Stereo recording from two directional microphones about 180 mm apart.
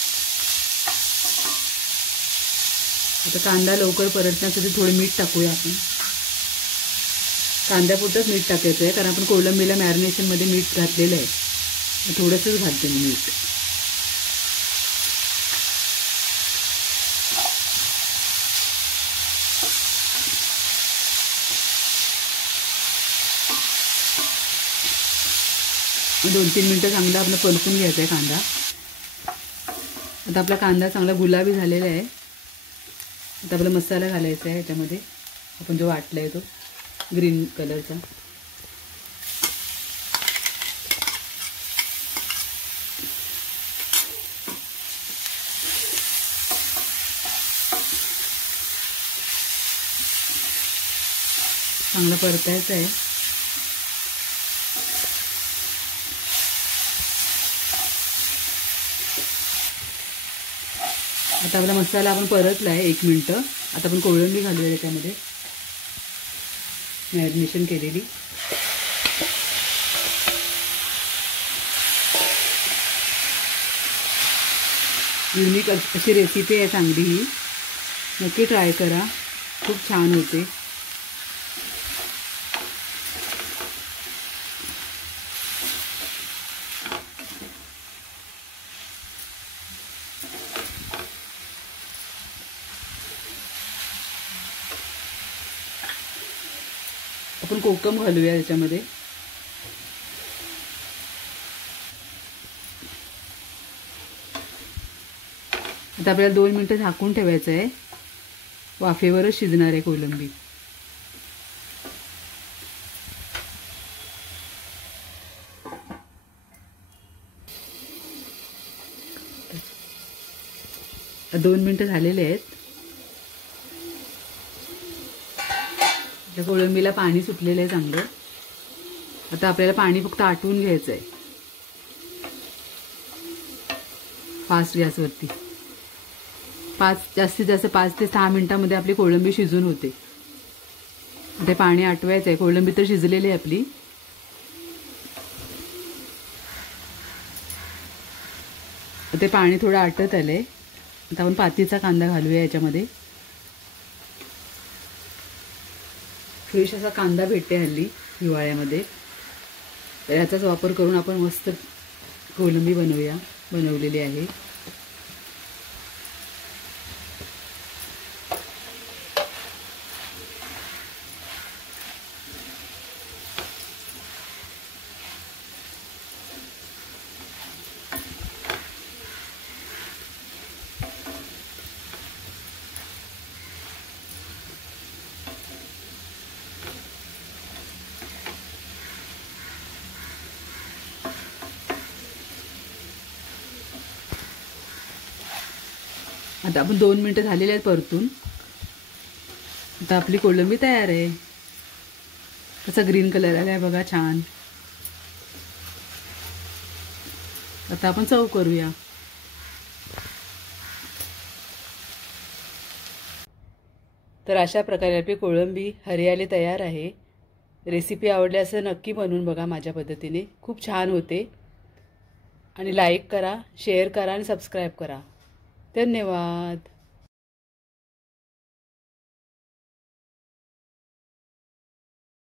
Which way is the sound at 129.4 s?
65° left (ahead or behind).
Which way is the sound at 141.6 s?
75° left (ahead or behind).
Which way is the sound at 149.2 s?
60° left (ahead or behind).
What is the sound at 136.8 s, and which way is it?
Speech, 70° left (ahead or behind).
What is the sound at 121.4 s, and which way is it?
Speech, 55° left (ahead or behind).